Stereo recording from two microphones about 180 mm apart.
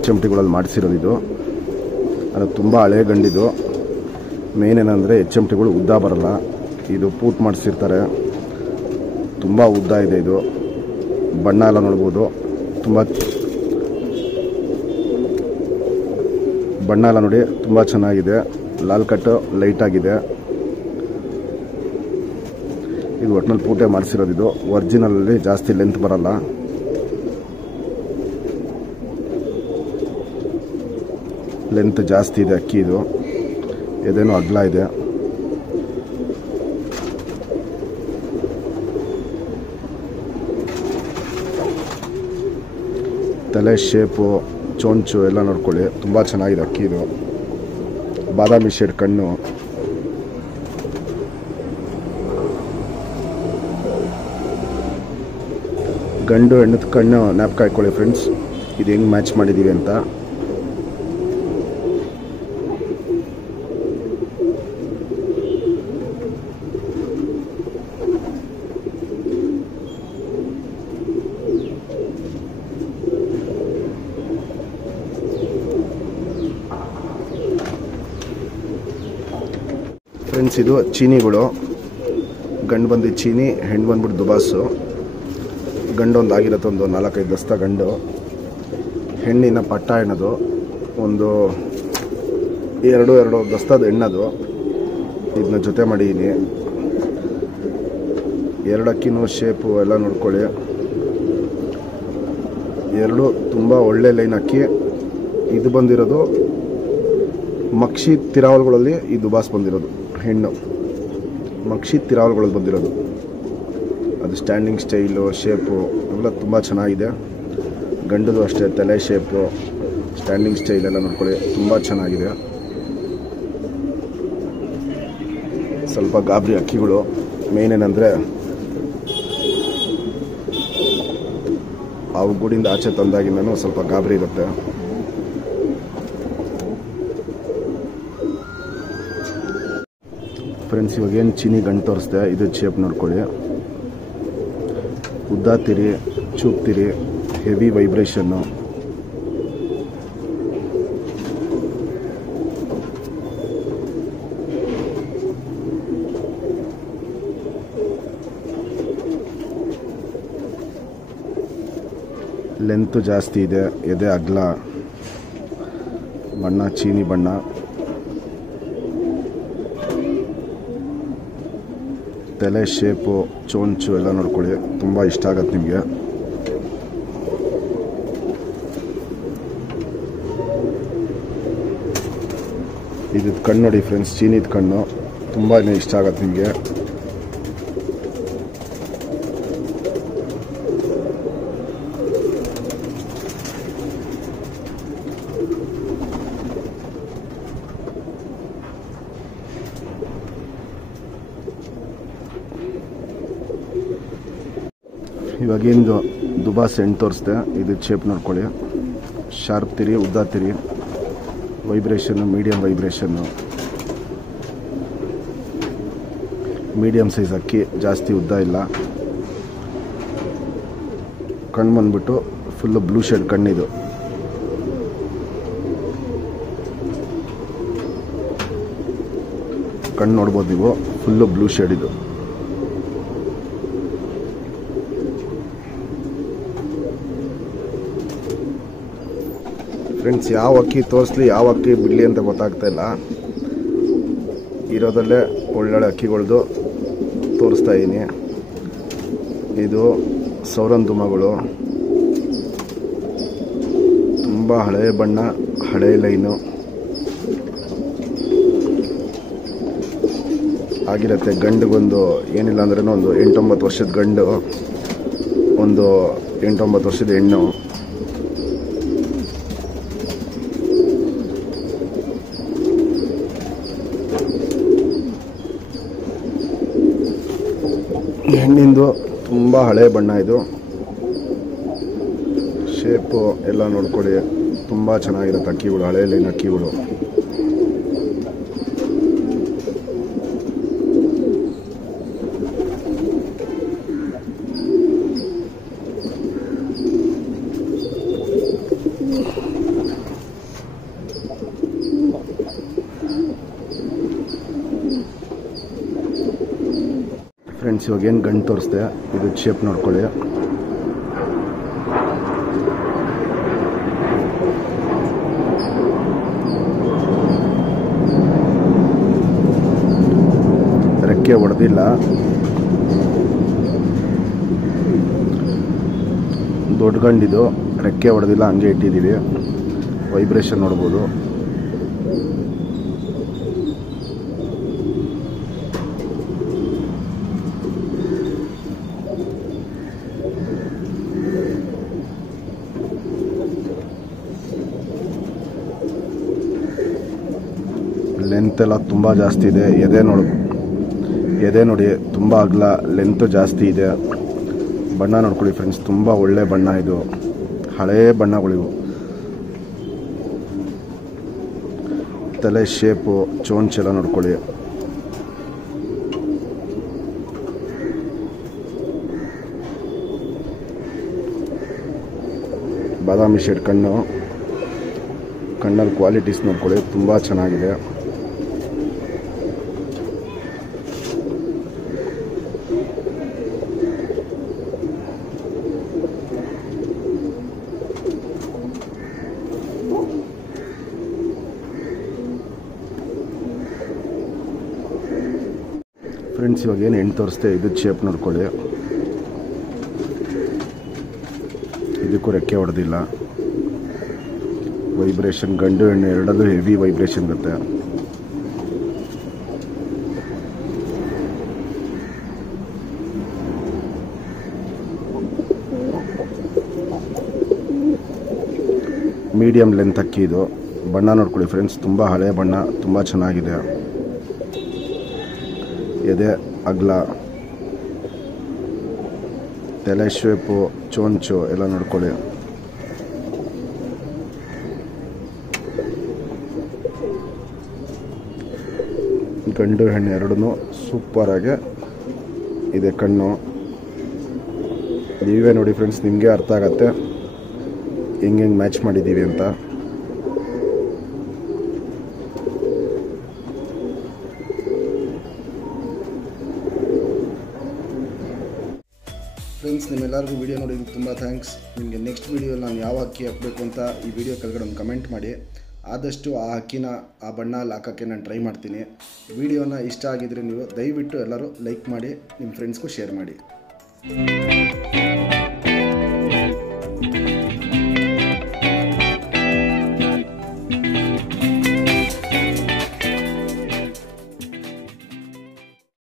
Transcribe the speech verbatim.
ಚಮಟಿಗಳಲ್ಲಿ ಮಾಡಿಸಿರೋದು ಇದು. ಅದು ತುಂಬ ಹಳೆ ಗಂಡಿದು. ಮೇನ್ ಏನಂದರೆ ಎಚ್ ಎಮ್ ಟಿಗಳು ಉದ್ದ ಬರಲ್ಲ. ಇದು ಪೂಟ್ ಮಾಡಿಸಿರ್ತಾರೆ, ತುಂಬ ಉದ್ದ ಇದೆ. ಇದು ಬಣ್ಣ ಎಲ್ಲ ನೋಡ್ಬೋದು, ತುಂಬ ಬಣ್ಣ ಎಲ್ಲ ನೋಡಿ ತುಂಬ ಚೆನ್ನಾಗಿದೆ. ಲಾಲ್ ಕಟ್ಟು ಲೈಟ್ ಆಗಿದೆ. ಇದು ಒಟ್ಟಿನಲ್ಲಿ ಪೂಟೆ ಮಾಡಿಸಿರೋದು. ಇದು ಒರಿಜಿನಲಲ್ಲಿ ಜಾಸ್ತಿ ಲೆಂತ್ ಬರಲ್ಲ. ಲೆಂತ್ ಜಾಸ್ತಿ ಇದೆ ಅಕ್ಕಿ. ಇದು ಇದೇನೋ ಅಗ್ಲ ಇದೆ. ತಲೆ ಶೇಪು ಚೊಂಚು ಎಲ್ಲ ನೋಡ್ಕೊಳ್ಳಿ, ತುಂಬ ಚೆನ್ನಾಗಿದೆ ಅಕ್ಕಿ. ಇದು ಬಾದಾಮಿ ಶೇಡ್ ಕಣ್ಣು. ಗಂಡು ಹೆಣ್ಣದ ಕಣ್ಣು ನ್ಯಾಪ್ ಕಾಯ್ಕೊಳ್ಳಿ ಫ್ರೆಂಡ್ಸ್, ಇದು ಹೆಂಗೆ ಮ್ಯಾಚ್ ಮಾಡಿದ್ದೀವಿ ಅಂತ. ಫ್ರೆಂಡ್ಸ್ ಇದು ಚೀನಿಗಳು. ಗಂಡು ಬಂದು ಚೀನಿ, ಹೆಣ್ಣು ಬಂದ್ಬಿಟ್ಟು ದುಬಾಸು. ಗಂಡು ಒಂದು ಆಗಿರುತ್ತೆ ಒಂದು ನಾಲ್ಕೈದು ದಸ್ತ ಗಂಡು. ಹೆಣ್ಣಿನ ಪಟ್ಟ ಹೆಣ್ಣದು ಒಂದು ಎರಡು ಎರಡು ದಸ್ತದ ಹೆಣ್ಣದು. ಇದನ್ನ ಜೊತೆ ಮಾಡಿದ್ದೀನಿ. ಎರಡು ಅಕ್ಕಿನೂ ಶೇಪು ಎಲ್ಲ ನೋಡ್ಕೊಳ್ಳಿ. ಎರಡು ತುಂಬ ಒಳ್ಳೆ ಲೈನ್ ಅಕ್ಕಿ. ಇದು ಬಂದಿರೋದು ಮಕ್ಷಿ ತಿರಾವಲ್ಗಳಲ್ಲಿ ಈ ದುಬಾಸ್ ಬಂದಿರೋದು ಹೆಣ್ಣು. ಮಕ್ಷಿ ತಿರಾವಲ್ಗಳಲ್ಲಿ ಬಂದಿರೋದು. ಅದು ಸ್ಟ್ಯಾಂಡಿಂಗ್ ಸ್ಟೈಲು ಶೇಪು ಅವೆಲ್ಲ ತುಂಬ ಚೆನ್ನಾಗಿದೆ. ಗಂಡದು ಅಷ್ಟೇ, ತಲೆ ಶೇಪು ಸ್ಟ್ಯಾಂಡಿಂಗ್ ಸ್ಟೈಲ್ ಎಲ್ಲ ನೋಡ್ಕೊಳ್ಳಿ, ತುಂಬ ಚೆನ್ನಾಗಿದೆ. ಸ್ವಲ್ಪ ಗಾಬರಿ ಅಕ್ಕಿಗಳು. ಮೇನ್ ಏನಂದರೆ ಅವು ಗೂಡಿಂದ ಆಚೆ ತಂದಾಗಿಂದನೂ ಸ್ವಲ್ಪ ಗಾಬರಿ ಇರುತ್ತೆ. ಫ್ರೆಂಡ್ಸ್ ಇವಾಗ ಏನು ಚೀನಿ ಗಂಟು ತೋರಿಸ್ದೆ, ಇದು ಶೇಪ್ ನೋಡ್ಕೊಳ್ಳಿ. ಉದ್ದ ತಿರಿ, ಚೂಪ್ ತಿರಿ, ಹೆವಿ ವೈಬ್ರೇಷನ್ನು. ಲೆಂತ್ ಜಾಸ್ತಿ ಇದೆ, ಎದೆ ಅಗ್ಲ, ಬಣ್ಣ ಚೀನಿ ಬಣ್ಣ. ತಲೆ ಶೇಪು ಚೋಂಚು ಎಲ್ಲ ನೋಡ್ಕೊಳ್ಳಿ, ತುಂಬ ಇಷ್ಟ ಆಗತ್ತೆ ನಿಮಗೆ. ಇದು ಕಣ್ಣು ನೋಡಿ ಫ್ರೆಂಡ್ಸ್, ಚೀನಿದ ಕಣ್ಣು ತುಂಬಾ ಇಷ್ಟ ಆಗತ್ತೆ ನಿಮಗೆ. ಇವಾಗೇನು ದುಬಾಸ್ ಹೆಣ್ಣು ತೋರಿಸ್ದೆ, ಇದು ಶೇಪ್ ನೋಡ್ಕೊಳ್ಳಿ. ಶಾರ್ಪ್ ತಿರಿ, ಉದ್ದ ತಿರಿ, vibration medium vibration. Medium size ಅಕ್ಕಿ, ಜಾಸ್ತಿ ಉದ್ದ ಇಲ್ಲ. ಕಣ್ಣು ಬಂದ್ಬಿಟ್ಟು ಫುಲ್ಲು ಬ್ಲೂ ಶೇಡ್ ಕಣ್ಣಿದು. ಕಣ್ಣು ನೋಡ್ಬೋದು ನೀವು, ಫುಲ್ಲು ಬ್ಲೂ ಶೇಡ್ ಇದು. ಫ್ರೆಂಡ್ಸ್ ಯಾವ ಅಕ್ಕಿ ತೋರಿಸ್ಲಿ, ಯಾವ ಅಕ್ಕಿ ಬಿಡಲಿ ಅಂತ ಗೊತ್ತಾಗ್ತಾ ಇಲ್ಲ. ಇರೋದಲ್ಲೇ ಒಳ್ಳೊಳ್ಳೆ ಅಕ್ಕಿಗಳದ್ದು ತೋರಿಸ್ತಾ ಇದ್ದೀನಿ. ಇದು ಸೌರಂಧುಮಗಳು, ತುಂಬ ಹಳೆಯ ಬಣ್ಣ, ಹಳೆಯ ಲೈನು ಆಗಿರುತ್ತೆ. ಗಂಡಿಗೊಂದು ಏನಿಲ್ಲ ಅಂದ್ರೂ ಒಂದು ಎಂಟೊಂಬತ್ತು ವರ್ಷದ ಗಂಡು, ಒಂದು ಎಂಟೊಂಬತ್ತು ವರ್ಷದ ಹೆಣ್ಣು. ಹೆಣ್ಣಿಂದು ತುಂಬ ಹಳೆಯ ಬಣ್ಣ, ಇದು ಶೇಪು ಎಲ್ಲ ನೋಡ್ಕೊಳ್ಳಿ, ತುಂಬ ಚೆನ್ನಾಗಿರುತ್ತೆ ಅಕ್ಕಿಗಳು, ಹಳೆಯ ಲೈನ್ ಅಕ್ಕಿಗಳು. ಫ್ರೆಂಡ್ಸ್, ಇವಾಗ ಏನು ಗಂಡು ತೋರಿಸ್ದೆ, ಇದು ಶೇಪ್ ನೋಡ್ಕೊಳ್ಳಿ. ರೆಕ್ಕೆ ಹೊಡೆದಿಲ್ಲ, ದೊಡ್ಡ ಗಂಡಿದು, ರೆಕ್ಕೆ ಹೊಡೆದಿಲ್ಲ, ಹಂಗೆ ಇಟ್ಟಿದ್ದೀವಿ. ವೈಬ್ರೇಷನ್ ನೋಡ್ಬೋದು. ಲೆಂತ್ ಎಲ್ಲ ತುಂಬ ಜಾಸ್ತಿ ಇದೆ. ಎದೆ ನೋಡಿ, ಎದೆ ನೋಡಿ ತುಂಬ ಅಗಲ, ಲೆಂತ್ ಜಾಸ್ತಿ ಇದೆ. ಬಣ್ಣ ನೋಡ್ಕೊಳ್ಳಿ ಫ್ರೆಂಡ್ಸ್, ತುಂಬ ಒಳ್ಳೆ ಬಣ್ಣ, ಇದು ಹಳೇ ಬಣ್ಣಗಳಿವು. ತಲೆ ಶೇಪು, ಚೋಂಚೆಲ್ಲ ನೋಡ್ಕೊಳ್ಳಿ. ಬಾದಾಮಿ ಶೇಡ್ ಕಣ್ಣು, ಕಣ್ಣಲ್ಲಿ ಕ್ವಾಲಿಟೀಸ್ ನೋಡ್ಕೊಳ್ಳಿ, ತುಂಬ ಚೆನ್ನಾಗಿದೆ. ಫ್ರೆಂಡ್ಸ್, ಇವಾಗ ಏನು ಹೆಣ್ಣು ತೋರಿಸ್ತೆ, ಇದು ಶೇಪ್ ನೋಡ್ಕೊಳ್ಳಿ. ಇದಕ್ಕೂ ರೆಕ್ಕೆ ಹೊಡೆದಿಲ್ಲ. ವೈಬ್ರೇಷನ್ ಗಂಡು ಹೆಣ್ಣು ಎರಡಲ್ಲೂ ಹೆವಿ ವೈಬ್ರೇಷನ್ ಇರುತ್ತೆ. ಮೀಡಿಯಂ ಲೆಂತ್ ಅಕ್ಕಿ ಇದು. ಬಣ್ಣ ನೋಡ್ಕೊಳ್ಳಿ ಫ್ರೆಂಡ್ಸ್, ತುಂಬ ಹಳೆಯ ಬಣ್ಣ, ತುಂಬ ಚೆನ್ನಾಗಿದೆ. ಎದೆ ಅಗಲ, ತಲೆ ಶೇಪು, ಚೋಂಚು ಎಲ್ಲ ನೋಡ್ಕೊಳ್ಳಿ. ಗಂಡು ಹೆಣ್ಣು ಎರಡೂ ಸೂಪರಾಗೆ ಇದೆ ಕಣ್ಣು. ನೀವೇ ನೋಡಿ ಫ್ರೆಂಡ್ಸ್, ನಿಮಗೆ ಅರ್ಥ ಆಗತ್ತೆ ಹೆಂಗೆ ಹೆಂಗೆ ಮ್ಯಾಚ್ ಮಾಡಿದ್ದೀವಿ ಅಂತ. ಫ್ರೆಂಡ್ಸ್, ನಿಮ್ಮೆಲ್ಲರಿಗೂ ವಿಡಿಯೋ ನೋಡಿದ್ದಕ್ಕೆ ತುಂಬ ಥ್ಯಾಂಕ್ಸ್. ನಿಮಗೆ ನೆಕ್ಸ್ಟ್ ವೀಡಿಯೋಲ್ಲಿ ನಾನು ಯಾವ ಅಕ್ಕಿ ಹಾಕಬೇಕು ಅಂತ ಈ ವಿಡಿಯೋ ಕೆಳಗಡೆ ಒಂದು ಕಮೆಂಟ್ ಮಾಡಿ. ಆದಷ್ಟು ಆ ಅಕ್ಕಿನ ಆ ಬಣ್ಣಲ್ಲಿ ಹಾಕೋಕ್ಕೆ ನಾನು ಟ್ರೈ ಮಾಡ್ತೀನಿ. ವಿಡಿಯೋನ ಇಷ್ಟ ಆಗಿದ್ರೆ ನೀವು ದಯವಿಟ್ಟು ಎಲ್ಲರೂ ಲೈಕ್ ಮಾಡಿ, ನಿಮ್ಮ ಫ್ರೆಂಡ್ಸ್ಗೂ ಶೇರ್ ಮಾಡಿ.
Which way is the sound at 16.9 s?
5° right (ahead or behind).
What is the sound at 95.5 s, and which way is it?
Speech, centre (ahead or behind).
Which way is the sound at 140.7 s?
5° right (ahead or behind).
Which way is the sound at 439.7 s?
Centre (ahead or behind).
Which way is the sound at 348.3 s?
5° right (ahead or behind).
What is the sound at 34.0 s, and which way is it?
Speech, centre (ahead or behind).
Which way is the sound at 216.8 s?
5° right (ahead or behind).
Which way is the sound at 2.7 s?
10° right (ahead or behind).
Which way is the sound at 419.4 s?
5° right (ahead or behind).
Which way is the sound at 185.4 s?
Centre (ahead or behind).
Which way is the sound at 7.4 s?
5° right (ahead or behind).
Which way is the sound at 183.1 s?
Centre (ahead or behind).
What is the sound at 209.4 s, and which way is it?
Speech, 5° right (ahead or behind).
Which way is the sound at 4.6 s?
10° right (ahead or behind).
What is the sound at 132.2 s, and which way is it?
A man's voice, 5° right (ahead or behind).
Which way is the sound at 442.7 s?
Centre (ahead or behind).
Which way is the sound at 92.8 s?
10° right (ahead or behind).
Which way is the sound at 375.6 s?
5° right (ahead or behind).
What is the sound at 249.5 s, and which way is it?
Speech, centre (ahead or behind).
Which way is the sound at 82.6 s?
Centre (ahead or behind).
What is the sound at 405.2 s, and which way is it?
A man's voice, 5° right (ahead or behind).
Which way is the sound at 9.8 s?
5° right (ahead or behind).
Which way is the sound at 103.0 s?
5° right (ahead or behind).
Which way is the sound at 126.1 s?
5° right (ahead or behind).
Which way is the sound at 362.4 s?
Centre (ahead or behind).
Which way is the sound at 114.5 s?
5° right (ahead or behind).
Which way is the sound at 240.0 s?
Centre (ahead or behind).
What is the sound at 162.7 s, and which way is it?
Speech, 5° right (ahead or behind).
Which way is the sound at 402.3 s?
5° right (ahead or behind).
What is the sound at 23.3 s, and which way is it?
Speech, 5° right (ahead or behind).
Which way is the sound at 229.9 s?
5° right (ahead or behind).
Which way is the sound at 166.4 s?
5° right (ahead or behind).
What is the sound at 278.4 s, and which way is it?
Speech, 20° left (ahead or behind).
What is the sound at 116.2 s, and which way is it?
A man's voice, centre (ahead or behind).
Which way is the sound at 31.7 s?
5° right (ahead or behind).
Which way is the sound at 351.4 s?
Centre (ahead or behind).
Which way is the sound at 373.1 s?
5° right (ahead or behind).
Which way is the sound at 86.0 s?
Centre (ahead or behind).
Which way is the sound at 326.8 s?
10° right (ahead or behind).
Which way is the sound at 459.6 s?
Centre (ahead or behind).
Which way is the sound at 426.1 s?
Centre (ahead or behind).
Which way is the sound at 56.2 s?
5° right (ahead or behind).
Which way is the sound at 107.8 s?
5° right (ahead or behind).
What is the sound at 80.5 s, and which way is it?
Speech, centre (ahead or behind).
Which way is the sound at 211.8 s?
10° right (ahead or behind).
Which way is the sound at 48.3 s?
5° right (ahead or behind).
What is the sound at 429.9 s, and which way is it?
Speech, centre (ahead or behind).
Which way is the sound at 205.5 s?
5° right (ahead or behind).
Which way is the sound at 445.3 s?
5° right (ahead or behind).